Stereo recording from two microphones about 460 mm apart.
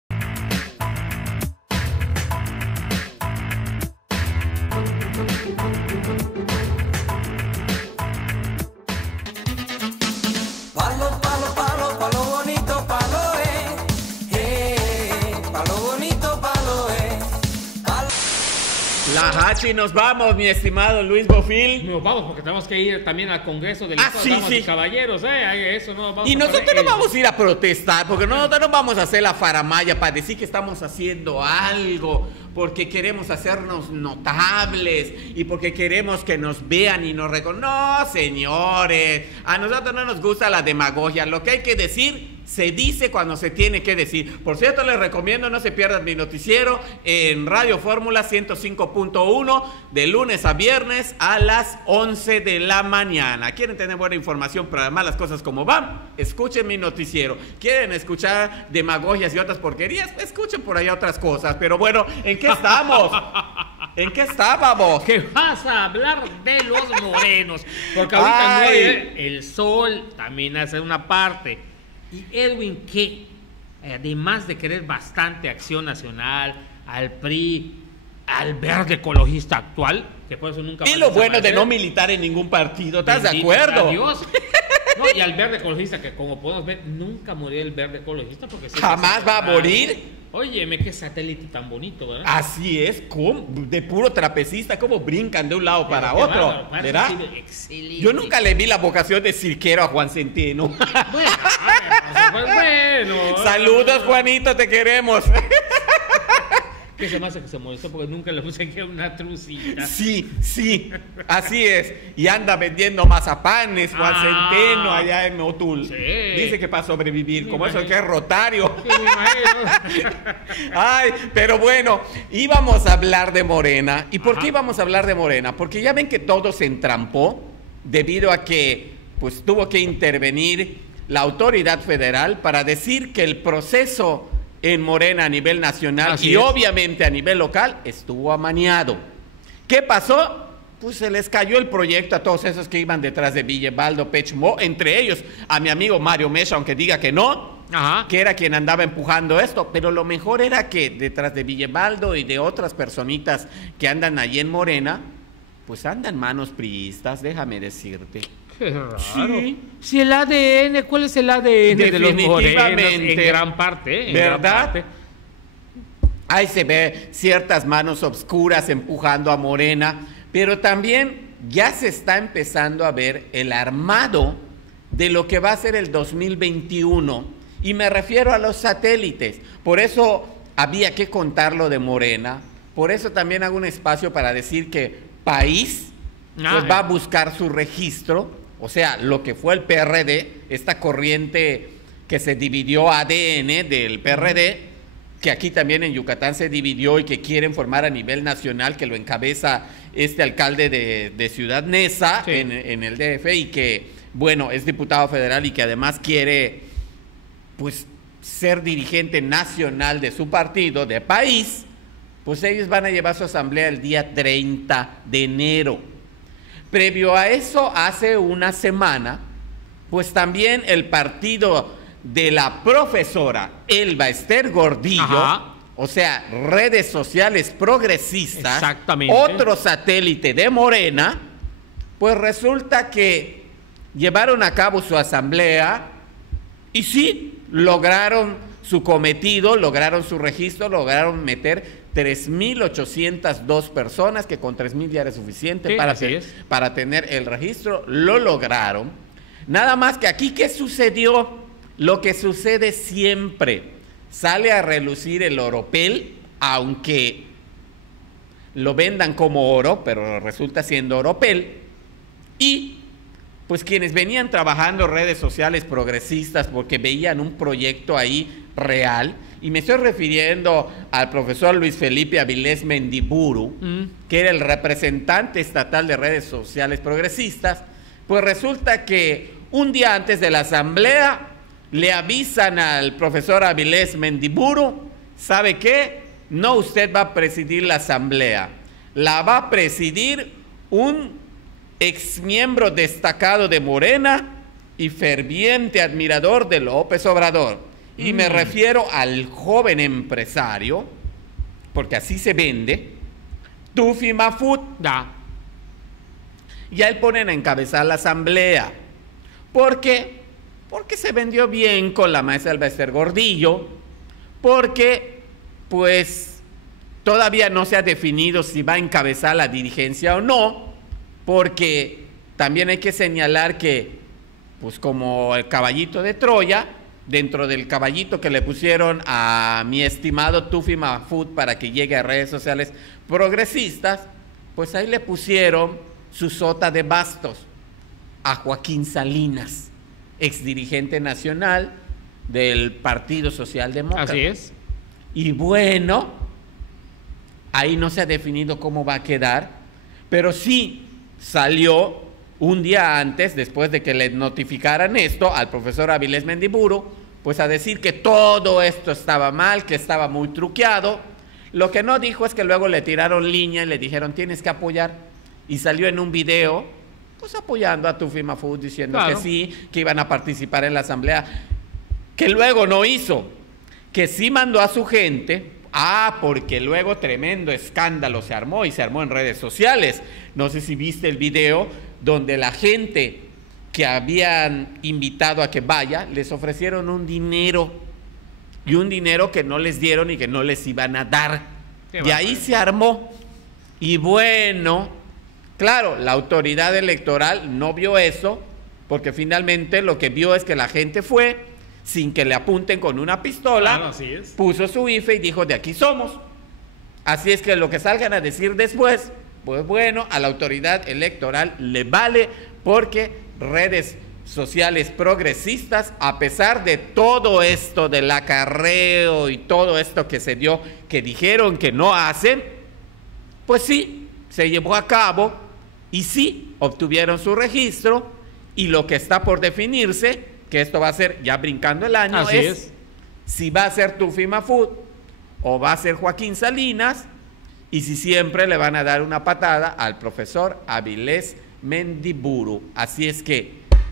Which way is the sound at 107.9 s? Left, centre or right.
Left.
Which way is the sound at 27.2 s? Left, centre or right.
Right.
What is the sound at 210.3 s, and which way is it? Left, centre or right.
A man's voice, right.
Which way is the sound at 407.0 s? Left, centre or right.
Right.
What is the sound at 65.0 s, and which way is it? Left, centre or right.
A man's voice, left.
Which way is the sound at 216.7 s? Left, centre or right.
Right.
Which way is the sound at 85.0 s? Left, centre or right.
Left.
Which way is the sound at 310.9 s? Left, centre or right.
Right.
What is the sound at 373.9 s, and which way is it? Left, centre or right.
A man's voice, right.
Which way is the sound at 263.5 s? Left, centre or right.
Right.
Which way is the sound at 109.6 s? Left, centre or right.
Right.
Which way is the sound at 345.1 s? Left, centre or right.
Right.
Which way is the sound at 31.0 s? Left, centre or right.
Right.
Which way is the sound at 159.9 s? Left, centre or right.
Left.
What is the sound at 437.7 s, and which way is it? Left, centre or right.
A man's voice, right.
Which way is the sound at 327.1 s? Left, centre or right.
Right.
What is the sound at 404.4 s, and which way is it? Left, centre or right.
A man's voice, right.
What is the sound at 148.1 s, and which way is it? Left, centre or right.
A man's voice, right.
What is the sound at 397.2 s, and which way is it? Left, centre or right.
A man's voice, right.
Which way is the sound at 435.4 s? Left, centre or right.
Right.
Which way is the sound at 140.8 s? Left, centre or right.
Right.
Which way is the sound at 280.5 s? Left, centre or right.
Right.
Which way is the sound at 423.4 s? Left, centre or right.
Right.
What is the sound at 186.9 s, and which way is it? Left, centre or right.
Speech, right.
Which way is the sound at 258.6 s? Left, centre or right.
Right.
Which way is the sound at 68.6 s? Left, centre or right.
Left.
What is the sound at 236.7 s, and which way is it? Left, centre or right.
A man's voice, right.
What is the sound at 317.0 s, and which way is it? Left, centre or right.
A man's voice, right.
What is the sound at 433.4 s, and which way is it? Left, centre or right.
A man's voice, right.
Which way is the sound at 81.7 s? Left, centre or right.
Right.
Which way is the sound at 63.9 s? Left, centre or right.
Right.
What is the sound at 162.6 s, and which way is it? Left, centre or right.
A man's voice, right.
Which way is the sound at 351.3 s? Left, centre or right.
Right.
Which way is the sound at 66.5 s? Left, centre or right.
Right.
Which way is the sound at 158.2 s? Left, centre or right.
Left.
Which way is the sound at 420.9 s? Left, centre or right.
Right.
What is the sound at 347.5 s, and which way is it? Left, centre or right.
A man's voice, right.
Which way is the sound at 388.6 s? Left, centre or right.
Right.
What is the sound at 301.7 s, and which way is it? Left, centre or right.
A man's voice, right.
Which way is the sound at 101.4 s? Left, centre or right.
Right.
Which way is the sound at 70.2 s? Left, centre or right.
Left.